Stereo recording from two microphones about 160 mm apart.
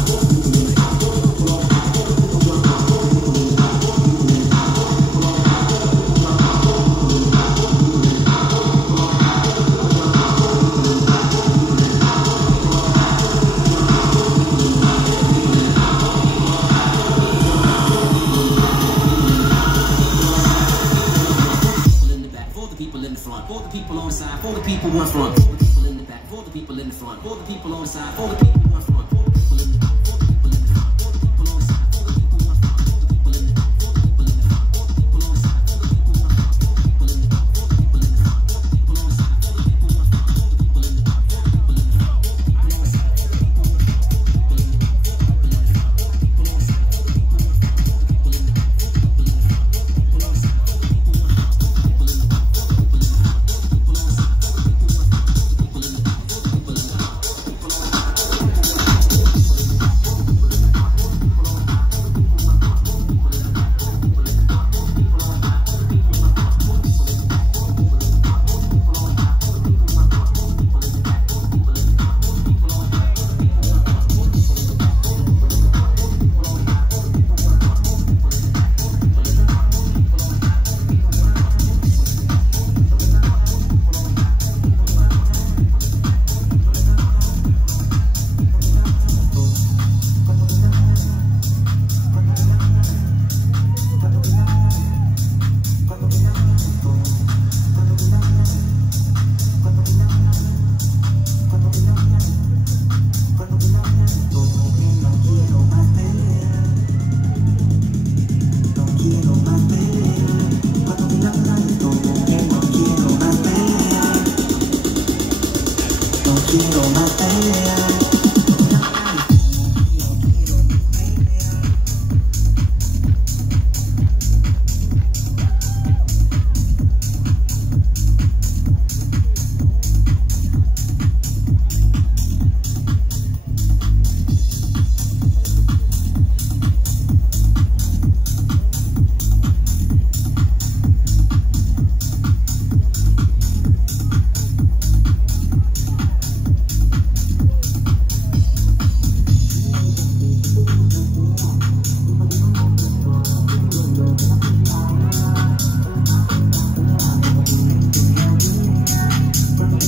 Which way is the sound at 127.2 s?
70° right (ahead or behind).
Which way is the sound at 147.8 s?
35° right (ahead or behind).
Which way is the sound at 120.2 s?
70° right (ahead or behind).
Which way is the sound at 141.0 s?
35° right (ahead or behind).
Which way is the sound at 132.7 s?
30° right (ahead or behind).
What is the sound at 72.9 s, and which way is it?
Music, 30° right (ahead or behind).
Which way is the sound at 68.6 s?
30° right (ahead or behind).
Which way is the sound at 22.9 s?
30° right (ahead or behind).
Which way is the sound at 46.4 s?
65° right (ahead or behind).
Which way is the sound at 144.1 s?
35° right (ahead or behind).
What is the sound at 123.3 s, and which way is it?
Music, 70° right (ahead or behind).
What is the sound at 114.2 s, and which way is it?
Music, 30° right (ahead or behind).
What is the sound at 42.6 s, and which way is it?
Music, 70° right (ahead or behind).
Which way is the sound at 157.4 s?
60° right (ahead or behind).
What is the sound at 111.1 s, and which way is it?
Music, 20° right (ahead or behind).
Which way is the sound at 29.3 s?
25° right (ahead or behind).